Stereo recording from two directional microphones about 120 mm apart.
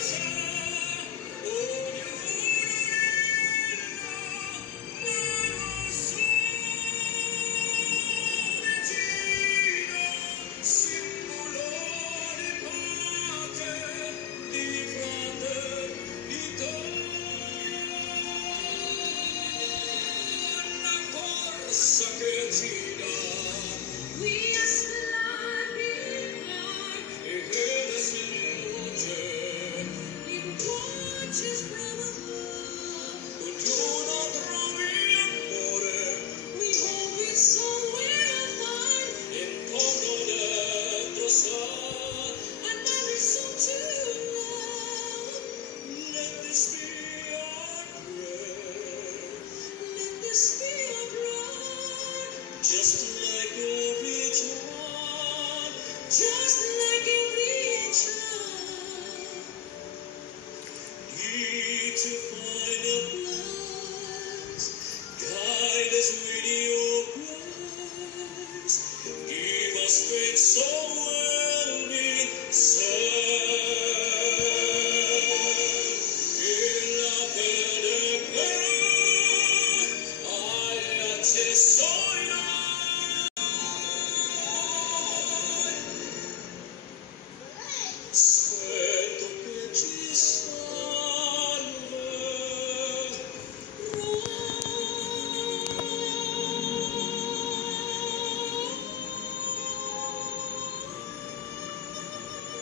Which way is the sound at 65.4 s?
20° left (ahead or behind).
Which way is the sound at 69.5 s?
20° left (ahead or behind).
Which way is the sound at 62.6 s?
20° left (ahead or behind).